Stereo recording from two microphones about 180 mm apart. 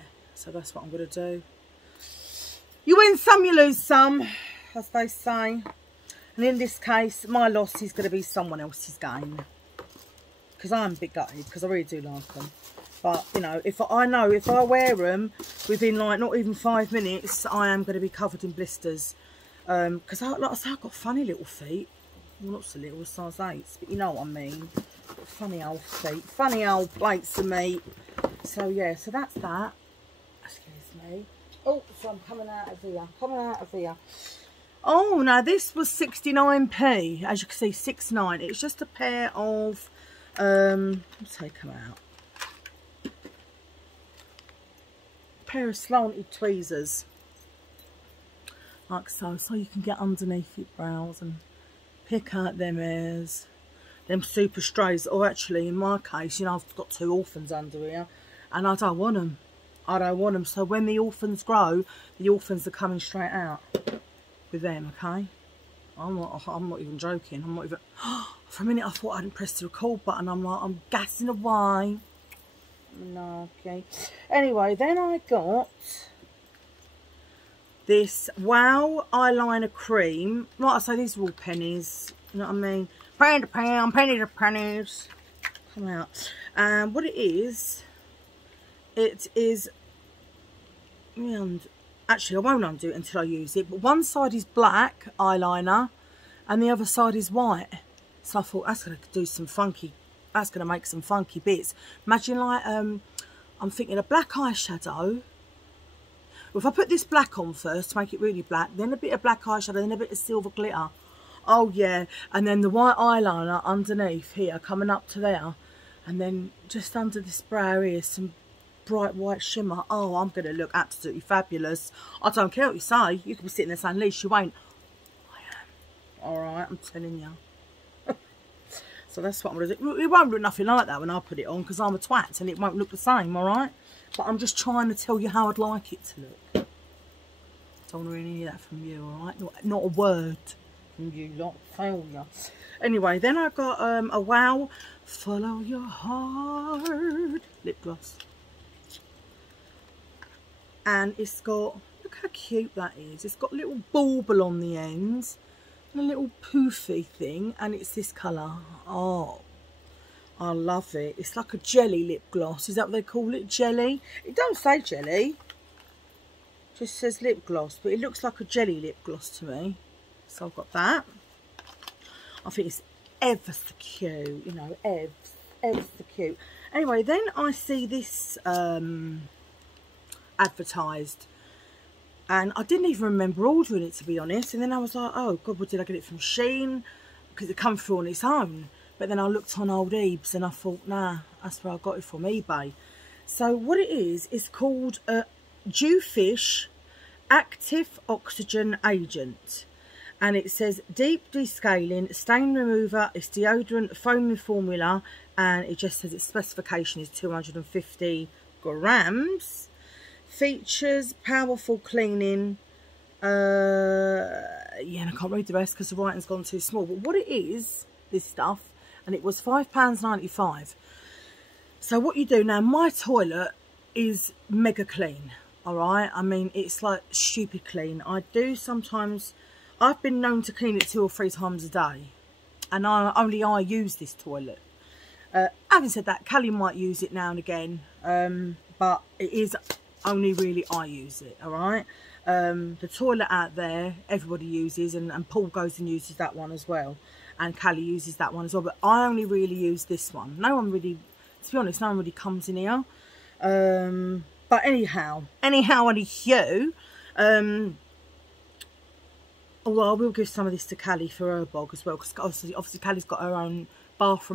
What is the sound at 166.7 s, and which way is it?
Speech, centre (ahead or behind).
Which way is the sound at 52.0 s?
Centre (ahead or behind).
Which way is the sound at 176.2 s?
5° right (ahead or behind).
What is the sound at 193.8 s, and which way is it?
Speech, 10° right (ahead or behind).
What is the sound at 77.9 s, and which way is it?
Speech, centre (ahead or behind).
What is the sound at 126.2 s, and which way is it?
Speech, 5° right (ahead or behind).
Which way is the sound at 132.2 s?
5° left (ahead or behind).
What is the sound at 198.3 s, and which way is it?
Speech, 5° left (ahead or behind).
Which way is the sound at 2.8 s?
Centre (ahead or behind).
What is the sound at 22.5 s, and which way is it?
Speech, centre (ahead or behind).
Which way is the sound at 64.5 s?
5° left (ahead or behind).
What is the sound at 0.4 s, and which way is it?
Speech, centre (ahead or behind).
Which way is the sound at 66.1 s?
Centre (ahead or behind).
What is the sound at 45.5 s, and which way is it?
Speech, 5° left (ahead or behind).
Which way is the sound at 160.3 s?
Centre (ahead or behind).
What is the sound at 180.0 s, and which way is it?
Speech, 5° left (ahead or behind).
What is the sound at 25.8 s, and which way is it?
Speech, 15° right (ahead or behind).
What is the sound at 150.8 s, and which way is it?
Speech, centre (ahead or behind).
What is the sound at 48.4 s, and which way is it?
Speech, 10° left (ahead or behind).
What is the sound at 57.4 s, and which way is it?
Speech, 5° right (ahead or behind).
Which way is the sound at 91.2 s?
Centre (ahead or behind).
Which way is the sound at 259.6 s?
Centre (ahead or behind).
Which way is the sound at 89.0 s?
Centre (ahead or behind).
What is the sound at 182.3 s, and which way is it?
A woman's voice, centre (ahead or behind).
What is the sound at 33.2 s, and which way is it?
Speech, 15° right (ahead or behind).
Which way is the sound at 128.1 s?
10° right (ahead or behind).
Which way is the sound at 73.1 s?
5° right (ahead or behind).